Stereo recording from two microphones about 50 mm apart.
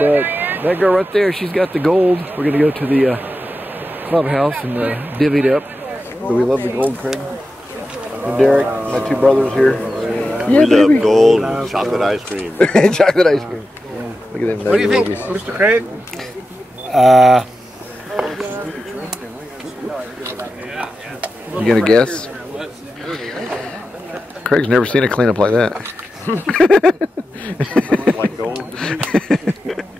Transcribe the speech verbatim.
Uh, that girl right there, she's got the gold. We're going to go to the uh, clubhouse and uh, divvy it up. Do we love the gold, Craig? And Derek, my two brothers here. Yeah, we baby. love gold and chocolate ice cream. Chocolate ice cream. Look at them. What do you think, Mister Craig? Uh, you gonna guess? Craig's never seen a cleanup like that. Like gold.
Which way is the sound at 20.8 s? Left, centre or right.
Right.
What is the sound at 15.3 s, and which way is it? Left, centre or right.
Speech, right.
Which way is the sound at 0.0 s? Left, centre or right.
Right.